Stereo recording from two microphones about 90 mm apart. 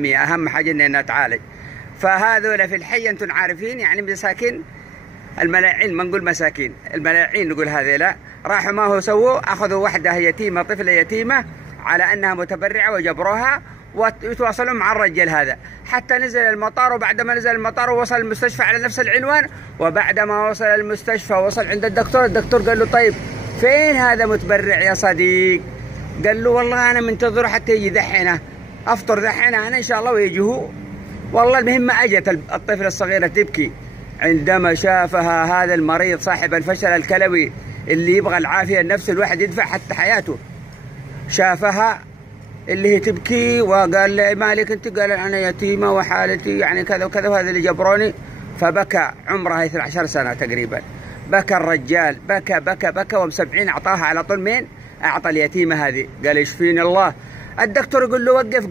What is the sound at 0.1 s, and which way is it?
A man's voice, 35° left (ahead or behind).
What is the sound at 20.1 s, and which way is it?
A man's voice, 30° left (ahead or behind).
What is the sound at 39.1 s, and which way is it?
Speech, 30° left (ahead or behind).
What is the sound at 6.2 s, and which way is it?
A man's voice, 35° left (ahead or behind).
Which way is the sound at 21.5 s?
30° left (ahead or behind).